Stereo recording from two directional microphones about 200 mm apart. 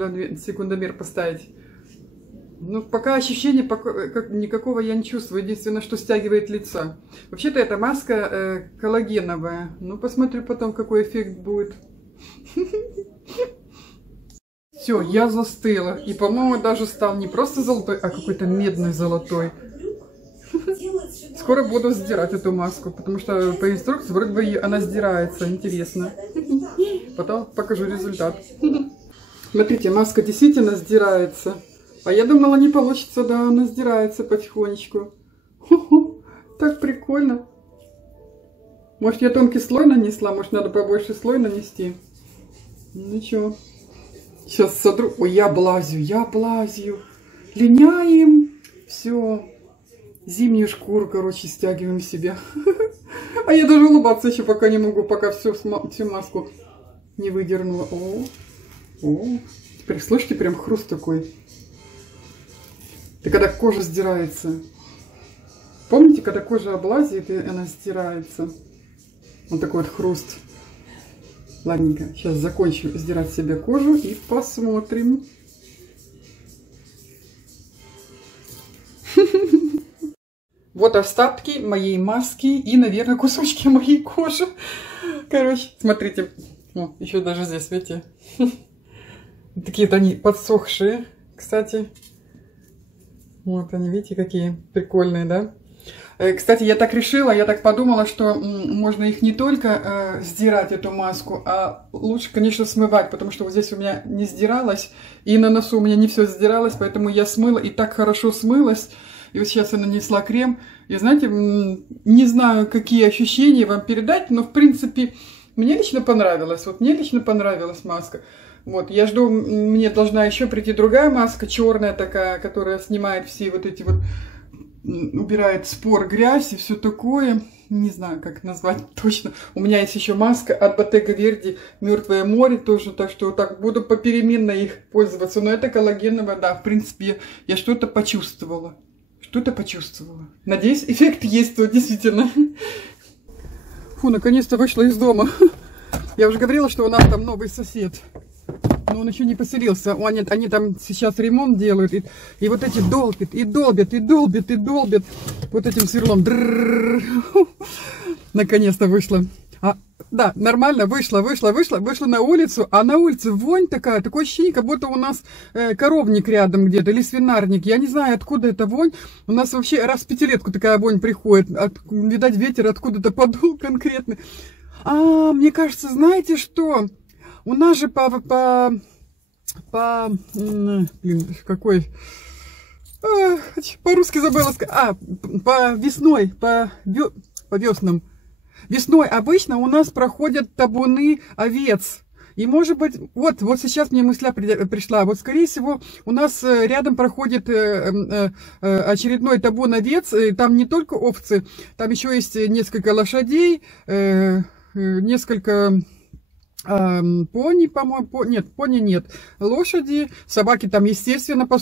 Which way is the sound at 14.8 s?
5° right (ahead or behind).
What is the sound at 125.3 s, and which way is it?
Speech, 45° right (ahead or behind).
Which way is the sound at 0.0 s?
5° right (ahead or behind).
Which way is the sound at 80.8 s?
10° right (ahead or behind).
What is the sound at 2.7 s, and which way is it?
Speech, 10° right (ahead or behind).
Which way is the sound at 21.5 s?
10° right (ahead or behind).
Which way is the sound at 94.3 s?
5° right (ahead or behind).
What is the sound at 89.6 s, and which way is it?
Speech, 5° right (ahead or behind).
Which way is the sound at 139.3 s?
40° right (ahead or behind).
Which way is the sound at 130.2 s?
15° right (ahead or behind).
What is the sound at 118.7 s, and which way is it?
Speech, 35° right (ahead or behind).